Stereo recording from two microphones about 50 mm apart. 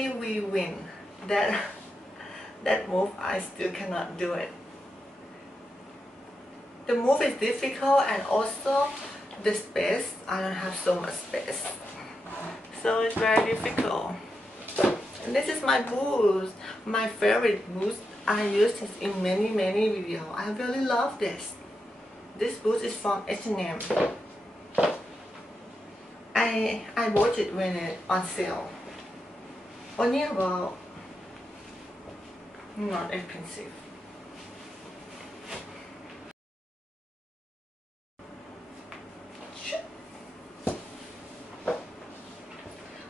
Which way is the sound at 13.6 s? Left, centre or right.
Centre.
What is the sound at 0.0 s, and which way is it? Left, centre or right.
A woman's voice, centre.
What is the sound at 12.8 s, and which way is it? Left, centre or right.
Speech, centre.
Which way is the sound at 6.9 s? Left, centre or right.
Centre.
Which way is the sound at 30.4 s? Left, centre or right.
Left.